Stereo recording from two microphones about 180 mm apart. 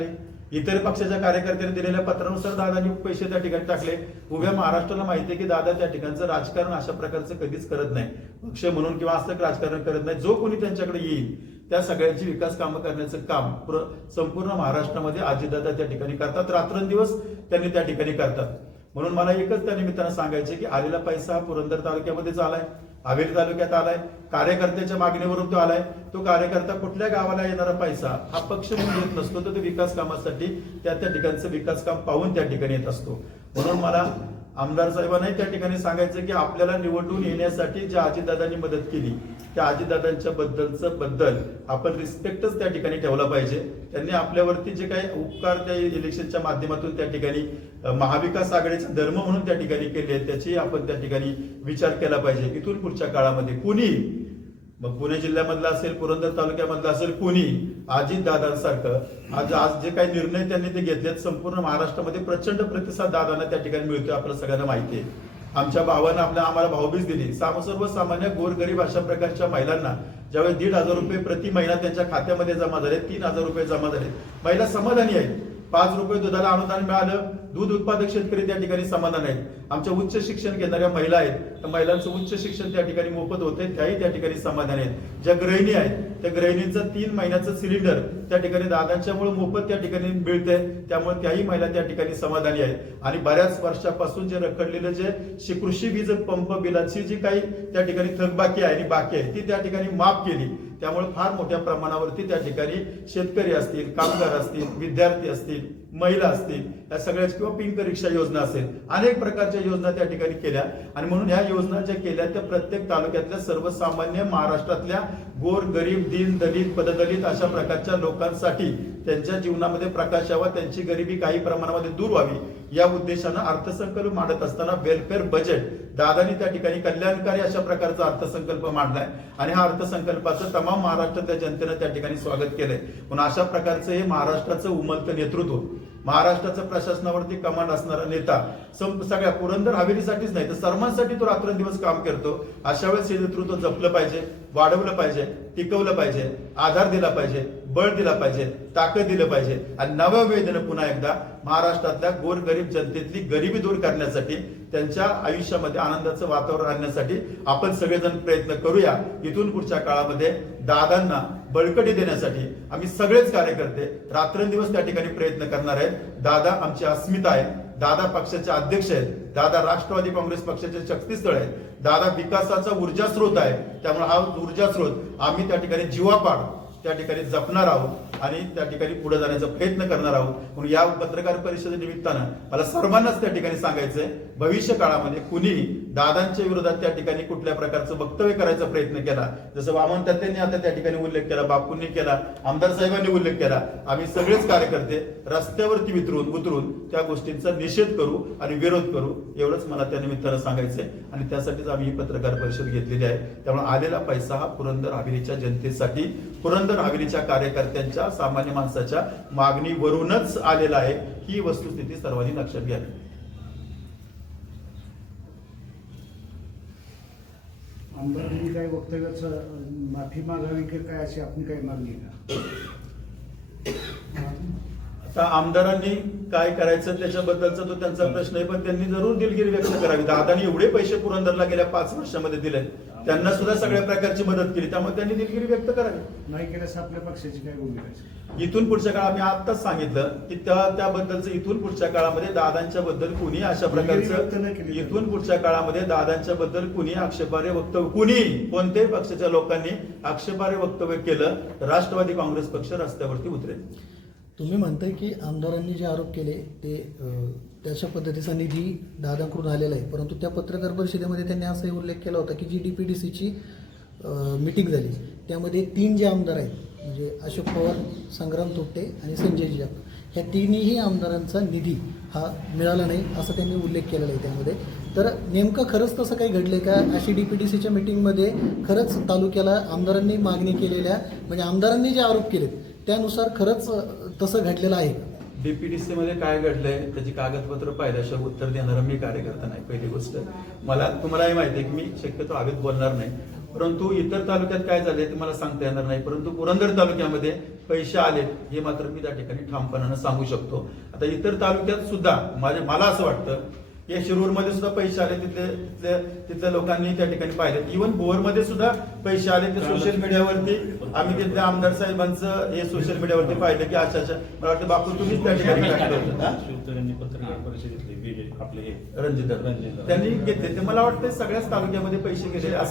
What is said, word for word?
इतर पक्षाच्या कार्यकर्त्यांनी दिलेल्या पत्रानुसार दादांनी पैसे त्या ठिकाणी टाकले. उभ्या महाराष्ट्राला माहिती आहे की दादा त्या ठिकाणचं राजकारण अशा प्रकारचं कधीच करत नाही, पक्ष म्हणून किंवा असं राजकारण करत नाही. जो कोणी त्यांच्याकडे येईल त्या सगळ्यांची विकास कामं करण्याचं काम संपूर्ण महाराष्ट्रामध्ये अजितदादा त्या ठिकाणी करतात, रात्रंदिवस त्यांनी त्या ठिकाणी करतात. म्हणून मला एकच त्या निमित्तानं सांगायचे की आलेला पैसा हा पुरंदर तालुक्यामध्येच आलाय, हवेली तालुक्यात आलाय, कार्यकर्त्याच्या मागणीवरून तो आलाय. तो कार्यकर्ता कुठल्या गावाला येणारा पैसा हा पक्ष म्हणून येत नसतो, तर तो विकास कामासाठी त्या त्या ठिकाणचं विकास काम पाहून त्या ठिकाणी येत असतो. म्हणून मला आमदार साहेबांनाही त्या ठिकाणी सांगायचं की आपल्याला निवडून येण्यासाठी ज्या अजितदादांनी मदत केली त्या अजितदादांच्या बद्दलचं बद्दल आपण रिस्पेक्टच त्या ठिकाणी ठेवला पाहिजे. त्यांनी आपल्यावरती जे काही उपकार त्या इलेक्शनच्या माध्यमातून त्या ठिकाणी महाविकास आघाडीचा धर्म म्हणून त्या ठिकाणी केले त्याची आपण त्या ठिकाणी विचार केला पाहिजे. इथून पुढच्या काळामध्ये कुणी मग पुणे जिल्ह्यामधला असेल, पुरंदर तालुक्यामधला असेल, कुणी अजितदादांसारखं आज आज जे काही निर्णय त्यांनी ते घेतलेत संपूर्ण महाराष्ट्रामध्ये प्रचंड प्रतिसाद दादांना त्या ठिकाणी मिळतोय, आपल्याला सगळ्यांना माहिती आहे. आमच्या भावानं आपल्या आम्हाला भाऊबीज दिली. सर्वसामान्य गोरगरीब अशा प्रकारच्या महिलांना ज्यावेळेस दीड हजार रुपये प्रति महिना त्यांच्या खात्यामध्ये जमा झाले, तीन हजार रुपये जमा झाले, महिला समाधानी आहेत. पाच रुपये दुधाला अनुदान मिळालं, दूध उत्पादक शेतकरी त्या ठिकाणी समाधान आहेत. आमच्या उच्च शिक्षण घेणाऱ्या महिला आहेत, त्या महिलांचं उच्च शिक्षण त्या ठिकाणी मोफत होते, त्याही त्या ठिकाणी समाधान आहेत. ज्या गृहिणी आहेत त्या गृहिणींचं तीन महिन्याचं सिलेंडर त्या ठिकाणी दादांच्यामुळे मोफत त्या ठिकाणी मिळते, त्यामुळे त्याही महिला त्या ठिकाणी समाधानी आहेत. आणि बऱ्याच वर्षापासून जे रखडलेलं जे कृषी वीज पंप बिलाची जी काही त्या ठिकाणी थकबाकी आहे आणि बाकी आहे ती त्या ठिकाणी माफ केली. त्यामुळे फार मोठ्या प्रमाणावरती त्या ठिकाणी शेतकरी असतील, कामगार असतील, विद्यार्थी असतील, महिला असतील, या सगळ्याच किंवा पिंक रिक्षा योजना असेल, अनेक प्रकारच्या योजना त्या ठिकाणी केल्या. आणि म्हणून ह्या योजना ज्या केल्या त्या प्रत्येक तालुक्यातल्या सर्वसामान्य महाराष्ट्रातल्या गोर गरीब दीन दलित पददलित अशा प्रकारच्या लोकांसाठी त्यांच्या जीवनामध्ये प्रकाश यावा, त्यांची गरिबी काही प्रमाणामध्ये दूर व्हावी या उद्देशानं अर्थसंकल्प मांडत असताना वेलफेअर बजेट दादांनी त्या ठिकाणी कल्याणकारी अशा प्रकारचा अर्थसंकल्प मांडलाय. आणि हा अर्थसंकल्पाचं तमाम महाराष्ट्रातल्या जनतेनं त्या ठिकाणी स्वागत केलंय. म्हणून अशा प्रकारचं हे महाराष्ट्राचं उमलतं नेतृत्व, महाराष्ट्राचं प्रशासनावरती कमांड असणारा नेता सगळ्या पुरंदर हवेलीसाठीच नाही तर सर्वांसाठी तो रात्रंदिवस काम करतो. अशा वेळेस हे नेतृत्व जपलं पाहिजे, वाढवलं पाहिजे, टिकवलं पाहिजे, आधार दिला पाहिजे, बळ दिला पाहिजे, ताकद दिलं पाहिजे. आणि नव्या वेळेनं पुन्हा एकदा महाराष्ट्रातल्या गोरगरीब जनतेतली गरिबी दूर करण्यासाठी, त्यांच्या आयुष्यामध्ये आनंदाचं वातावरण आणण्यासाठी आपण सगळेजण प्रयत्न करूया. इथून पुढच्या काळामध्ये दादांना बळकटी देण्यासाठी आम्ही सगळेच कार्यकर्ते रात्रंदिवस त्या ठिकाणी प्रयत्न करणार आहेत. दादा आमची अस्मिता आहे, दादा पक्षाचे अध्यक्ष आहेत, दादा राष्ट्रवादी काँग्रेस पक्षाचे शक्तीस्थळ आहेत, दादा विकासाचा ऊर्जा स्रोत आहे. त्यामुळे हा ऊर्जा स्रोत आम्ही त्या ठिकाणी जीवापाड त्या ठिकाणी जपणार आहोत आणि त्या ठिकाणी पुढे जाण्याचा प्रयत्न करणार आहोत. म्हणून या पत्रकार परिषदेनिमित्तानं मला सर्वांनाच त्या ठिकाणी सांगायचंय, भविष्य काळामध्ये कुणी दादांच्या विरोधात त्या ठिकाणी कुठल्या प्रकारचं वक्तव्य करायचा प्रयत्न केला, जसं वामन तात्यांनी आता त्या ठिकाणी उल्लेख केला, बापूंनी केला, आमदार साहेबांनी उल्लेख केला, आम्ही सगळेच कार्यकर्ते रस्त्यावरती उतरून उतरून त्या गोष्टींचा निषेध करू आणि विरोध करू, एवढंच मला त्या निमित्तानं सांगायचंय. आणि त्यासाठीच आम्ही ही पत्रकार परिषद घेतलेली आहे. त्यामुळे आलेला पैसा हा पुरंदर हवेलीच्या जनतेसाठी, पुरंदर हवेलीच्या कार्यकर्त्यांच्या, सामान्य माणसाच्या मागणीवरूनच आलेला आहे. ही वस्तुस्थिती सर्वांनी लक्षात घ्यावी. आमदारांनी काय वक्तव्याचं माफी मागावी की काय अशी आपली काही मागणी का? आता आमदारांनी काय करायचं त्याच्याबद्दलचा तो त्यांचा प्रश्न आहे, पण त्यांनी जरूर दिलगिरी व्यक्त करावी. दादांनी एवढे पैसे पुरंदरला गेल्या पाच वर्षामध्ये दिले, त्यांना सुद्धा सगळ्या प्रकारची मदत केली, त्यामुळे त्यांनी दिलगिरी व्यक्त करावी. नाही केल्यास आपल्या पक्षाची काय भूमिका आहे? इथून पुढच्या काळात आम्ही आत्ताच सांगितलं की त्या त्याबद्दलचं इथून पुढच्या काळामध्ये दादांच्या बद्दल कुणी अशा प्रकारचं इथून पुढच्या काळामध्ये दादांच्या बद्दल कुणी आक्षेपार्ह वक्तव्य, कुणी कोणत्याही पक्षाच्या लोकांनी आक्षेपार्ह वक्तव्य केलं, राष्ट्रवादी काँग्रेस पक्ष रस्त्यावरती उतरेल. तुम्ही म्हणताय की आमदारांनी जे आरोप केले ते त्याच्या पद्धतीचा निधी दादांकडून आलेला आहे, परंतु त्या पत्रकार परिषदेमध्ये त्यांनी असाही उल्लेख केला होता की जी डी पी डी सीची मीटिंग झाली त्यामध्ये तीन जे आमदार आहेत, म्हणजे अशोक पवार, संग्राम थोपटे आणि संजय जगताप, ह्या तिन्ही आमदारांचा निधी हा मिळाला नाही असं त्यांनी उल्लेख केलेला आहे त्यामध्ये. तर नेमकं खरंच तसं काही घडलंय का? अशी डी पी डी सीच्या मीटिंगमध्ये खरंच तालुक्याला आमदारांनी मागणी केलेल्या, म्हणजे आमदारांनी जे आरोप केलेत त्यानुसार खरंच तसं घडलेलं आहे? डीपीडीसी मध्ये काय घडलंय त्याची कागदपत्र पाहिल्याशिवाय उत्तर देणारा मी कार्यकर्ता नाही. पहिली गोष्ट, मला तुम्हालाही माहिती आहे की मी शक्यतो हवेत बोलणार नाही, परंतु इतर तालुक्यात काय झाले ते मला सांगता येणार नाही, परंतु पुरंदर तालुक्यामध्ये पैसे आले हे मात्र मी त्या ठिकाणी ठामपणानं सांगू शकतो. आता इतर तालुक्यात सुद्धा माझे मला असं वाटतं या शिरूरमध्ये सुद्धा पैसे आले, तिथले तिथल्या तिथल्या लोकांनी त्या ठिकाणी पाहिले. इव्हन भोवरमध्ये सुद्धा पैसे आले, ते सोशल मीडियावरती आम्ही तिथल्या आमदार साहेबांचं हे सोशल मीडियावरती पाहिलं की अच्छा अच्छा मला वाटतं बापू तुम्हीच त्या ठिकाणी रणजित त्यांनी घेतले. ते मला वाटतं सगळ्याच तालुक्यामध्ये पैसे गेले.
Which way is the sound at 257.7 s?
25° left (ahead or behind).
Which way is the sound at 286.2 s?
10° left (ahead or behind).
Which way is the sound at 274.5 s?
25° left (ahead or behind).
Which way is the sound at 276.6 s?
25° left (ahead or behind).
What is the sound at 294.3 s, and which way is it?
A man's voice, 5° left (ahead or behind).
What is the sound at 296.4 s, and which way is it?
A man's voice, 5° left (ahead or behind).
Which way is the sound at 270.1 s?
25° left (ahead or behind).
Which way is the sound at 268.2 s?
25° left (ahead or behind).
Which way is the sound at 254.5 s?
30° left (ahead or behind).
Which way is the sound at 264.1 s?
25° left (ahead or behind).